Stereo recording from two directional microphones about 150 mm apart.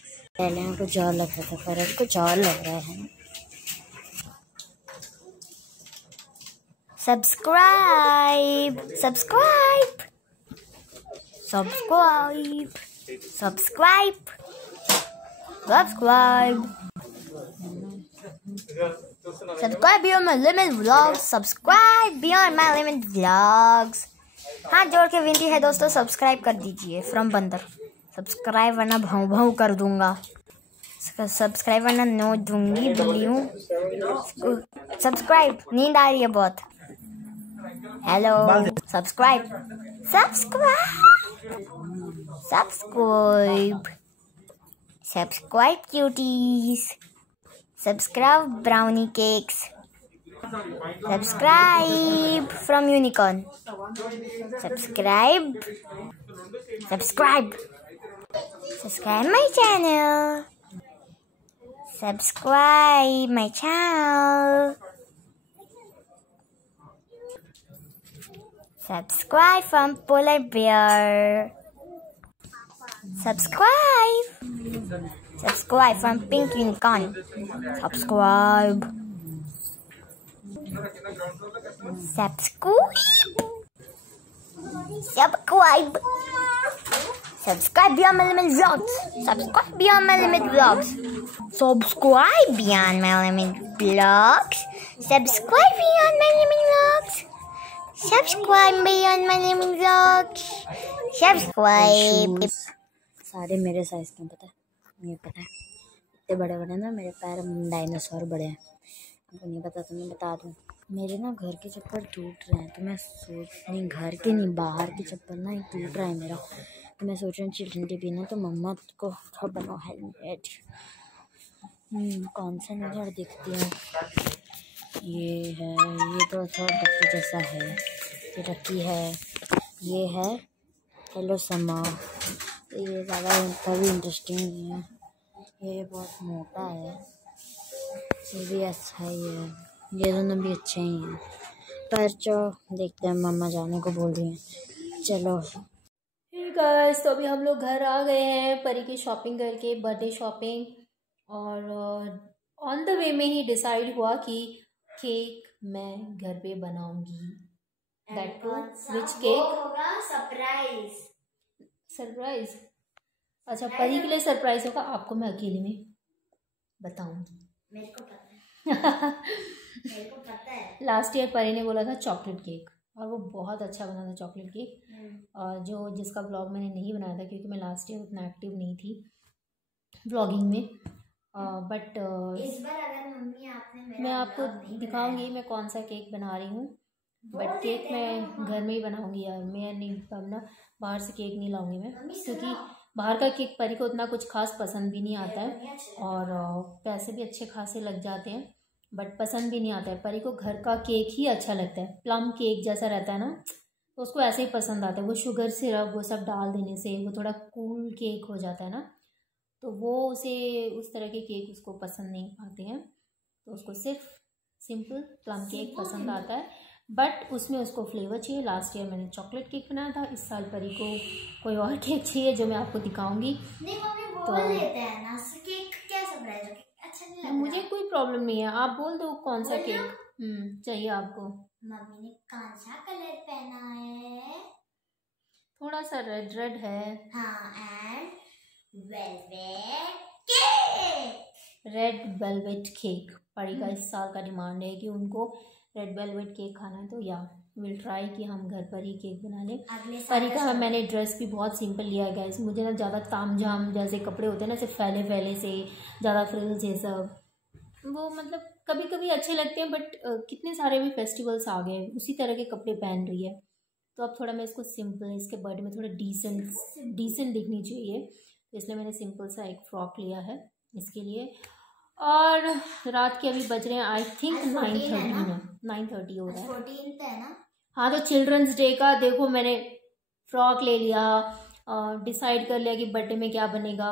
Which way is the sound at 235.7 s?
10° right (ahead or behind).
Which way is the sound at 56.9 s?
15° left (ahead or behind).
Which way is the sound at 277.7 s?
15° right (ahead or behind).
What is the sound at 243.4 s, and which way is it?
A woman's voice, 35° right (ahead or behind).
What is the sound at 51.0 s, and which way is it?
A woman's voice, 15° left (ahead or behind).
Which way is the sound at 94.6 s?
10° left (ahead or behind).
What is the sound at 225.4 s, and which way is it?
Hands, 40° right (ahead or behind).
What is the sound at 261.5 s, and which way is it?
A woman's voice, 40° right (ahead or behind).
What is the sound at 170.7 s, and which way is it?
A woman's voice, 20° right (ahead or behind).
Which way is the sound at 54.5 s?
15° left (ahead or behind).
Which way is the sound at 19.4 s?
30° left (ahead or behind).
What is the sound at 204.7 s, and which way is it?
A woman's voice, 20° right (ahead or behind).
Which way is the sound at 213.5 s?
15° right (ahead or behind).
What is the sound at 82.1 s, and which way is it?
Speech, 15° left (ahead or behind).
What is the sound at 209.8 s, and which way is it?
A woman's voice, 10° right (ahead or behind).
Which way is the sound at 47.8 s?
15° left (ahead or behind).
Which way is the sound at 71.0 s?
10° left (ahead or behind).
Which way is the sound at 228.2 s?
10° right (ahead or behind).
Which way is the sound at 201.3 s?
15° right (ahead or behind).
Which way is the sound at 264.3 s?
10° right (ahead or behind).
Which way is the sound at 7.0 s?
15° left (ahead or behind).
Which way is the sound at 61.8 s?
15° left (ahead or behind).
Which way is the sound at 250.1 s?
10° right (ahead or behind).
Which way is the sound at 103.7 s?
35° right (ahead or behind).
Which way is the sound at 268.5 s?
10° right (ahead or behind).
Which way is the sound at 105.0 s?
15° right (ahead or behind).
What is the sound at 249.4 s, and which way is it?
A woman's voice, 35° right (ahead or behind).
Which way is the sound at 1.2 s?
35° right (ahead or behind).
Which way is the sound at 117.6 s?
5° right (ahead or behind).